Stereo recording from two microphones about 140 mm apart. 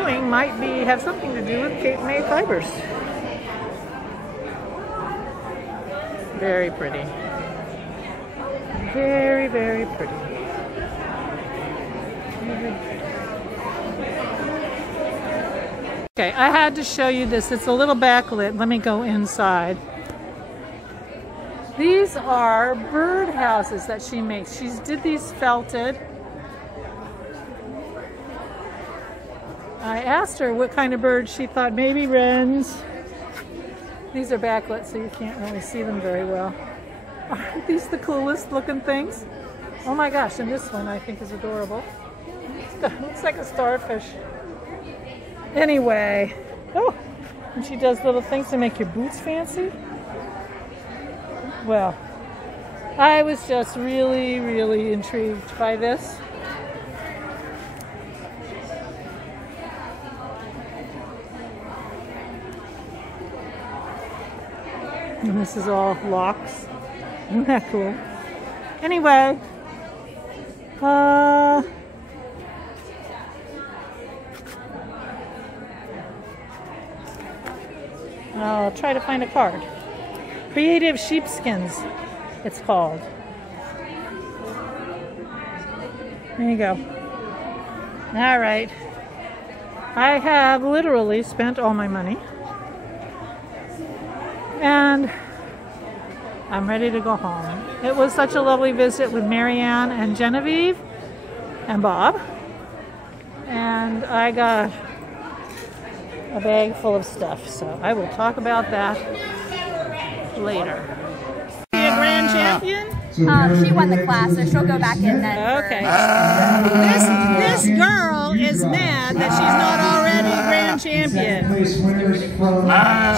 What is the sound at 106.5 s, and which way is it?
Speech, 10° left (ahead or behind).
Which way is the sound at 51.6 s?
Centre (ahead or behind).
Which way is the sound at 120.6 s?
Centre (ahead or behind).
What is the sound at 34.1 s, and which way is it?
A woman's voice, centre (ahead or behind).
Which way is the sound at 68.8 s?
Centre (ahead or behind).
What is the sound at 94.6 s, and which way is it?
Speech, 10° right (ahead or behind).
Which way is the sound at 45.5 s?
5° right (ahead or behind).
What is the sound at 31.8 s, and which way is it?
Speech, 30° right (ahead or behind).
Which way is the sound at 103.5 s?
25° right (ahead or behind).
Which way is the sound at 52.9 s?
10° right (ahead or behind).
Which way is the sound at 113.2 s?
10° right (ahead or behind).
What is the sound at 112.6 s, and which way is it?
Speech, 5° left (ahead or behind).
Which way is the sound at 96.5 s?
Centre (ahead or behind).